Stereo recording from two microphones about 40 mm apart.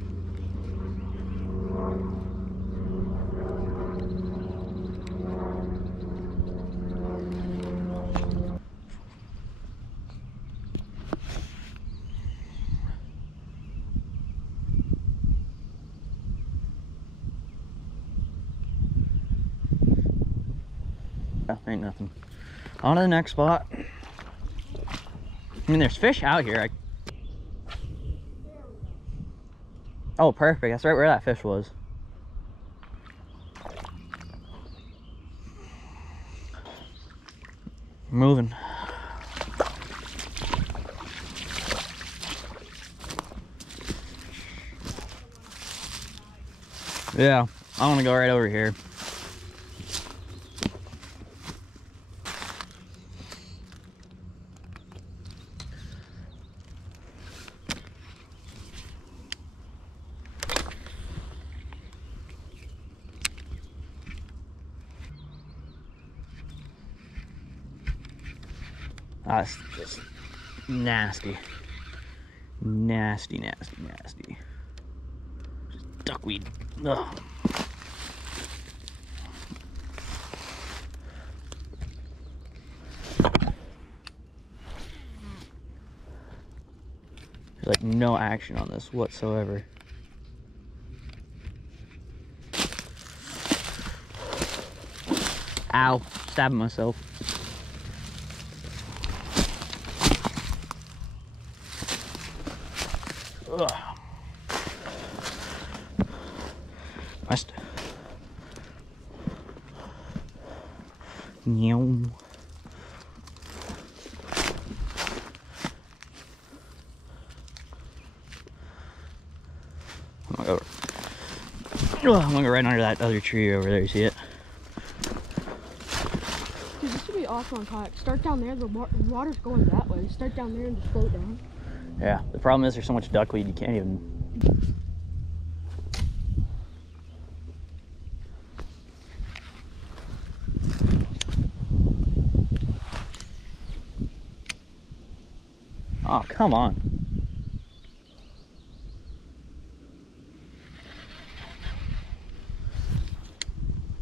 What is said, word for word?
Ain't nothing. On to the next spot. I mean, there's fish out here. I... Oh, perfect. That's right where that fish was. Moving. Yeah, I want to go right over here. That's just nasty. Nasty, nasty, nasty. Just duckweed. Ugh. There's like no action on this whatsoever. Ow, stabbing myself. Ugh. I st Meow. I'm gonna go. Oh, I'm gonna go right under that other tree over there. You see it? Dude, this would be awesome on kayak. Start down there. The water's going that way. Start down there and just float down. Yeah, the problem is there's so much duckweed you can't even. Oh, come on.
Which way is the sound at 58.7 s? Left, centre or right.
Right.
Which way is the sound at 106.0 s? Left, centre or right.
Centre.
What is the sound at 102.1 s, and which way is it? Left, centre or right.
Walk, centre.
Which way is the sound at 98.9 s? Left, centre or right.
Centre.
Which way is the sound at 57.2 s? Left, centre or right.
Centre.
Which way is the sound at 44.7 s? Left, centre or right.
Centre.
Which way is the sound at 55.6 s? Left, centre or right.
Centre.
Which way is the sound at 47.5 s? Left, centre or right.
Centre.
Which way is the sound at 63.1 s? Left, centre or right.
Centre.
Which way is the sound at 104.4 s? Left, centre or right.
Centre.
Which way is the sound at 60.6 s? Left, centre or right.
Right.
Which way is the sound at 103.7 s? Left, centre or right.
Centre.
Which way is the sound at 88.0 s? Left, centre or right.
Centre.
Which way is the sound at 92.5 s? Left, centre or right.
Centre.